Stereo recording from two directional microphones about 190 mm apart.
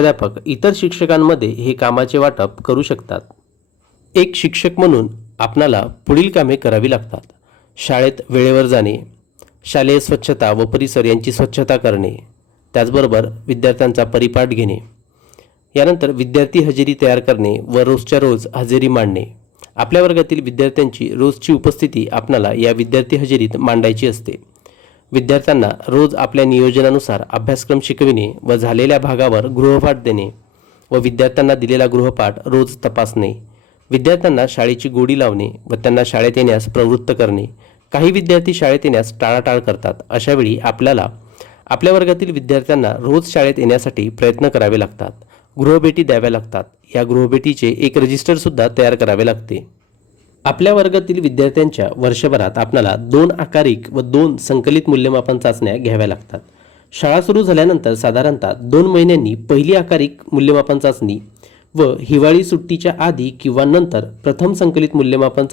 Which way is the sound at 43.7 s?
45° left (ahead or behind).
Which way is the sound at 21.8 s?
45° left (ahead or behind).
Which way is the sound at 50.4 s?
30° left (ahead or behind).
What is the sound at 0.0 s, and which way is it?
Speech, 30° left (ahead or behind).